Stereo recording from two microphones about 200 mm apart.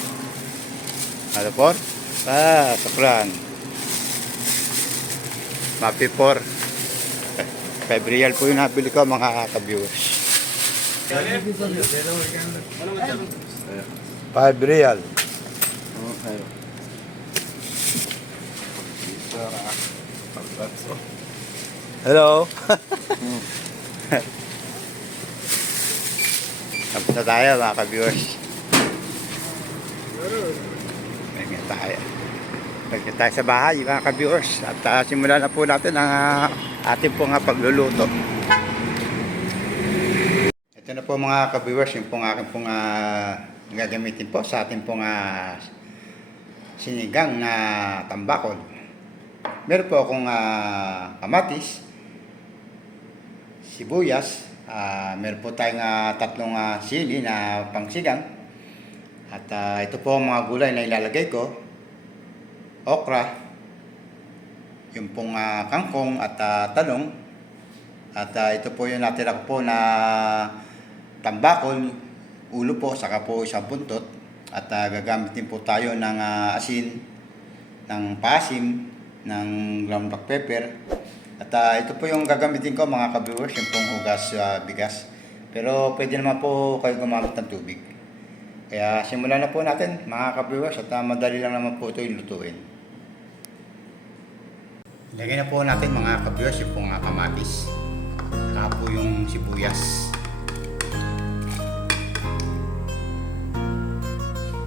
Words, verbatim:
Ada por? Ah, sopran. Mapi por. five real po yung nabili ko mga ka-viewers. five real. Okay. Hello. Tapos na tayo mga ka-viewers. Pagkat tayo. Pagkat tayo sa bahay mga ka-viewers. At uh, simulan na po natin ang uh, ating pong uh, pagluluto. Ito na po mga ka-viewers yung pong aking pong uh, gagamitin po sa ating pong uh, sinigang na tambakol. Meron po akong uh, kamatis, sibuyas, uh, meron po tayong uh, tatlong uh, sili na pangsigang. At uh, ito po ang mga gulay na ilalagay ko. Okra, yung pong uh, kangkong at uh, talong. At uh, ito po yung natira ko po na tambakol, ulo po, saka po isang buntot. At uh, gagamitin po tayo ng uh, asin, ng pasim, ng ground black pepper. At uh, ito po yung gagamitin ko mga ka-viewers, yung pong hugas uh, bigas. Pero pwede naman po kayo gumamit ng tubig. Kaya simulan na po natin mga ka-viewers at uh, madali lang naman po ito ilutuin. Ilagay na po natin mga ka-viewers yung pong uh, kamatis. Saka po yung sibuyas.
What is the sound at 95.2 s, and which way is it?
Speech, 60° right (ahead or behind).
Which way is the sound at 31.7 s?
5° left (ahead or behind).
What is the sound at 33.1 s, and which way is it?
Speech, 10° left (ahead or behind).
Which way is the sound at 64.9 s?
Centre (ahead or behind).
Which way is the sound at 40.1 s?
60° left (ahead or behind).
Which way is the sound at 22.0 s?
10° left (ahead or behind).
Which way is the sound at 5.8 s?
5° left (ahead or behind).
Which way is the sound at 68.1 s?
Centre (ahead or behind).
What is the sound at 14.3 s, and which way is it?
A man's voice, 5° right (ahead or behind).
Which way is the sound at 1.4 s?
Centre (ahead or behind).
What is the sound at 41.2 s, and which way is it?
Speech, centre (ahead or behind).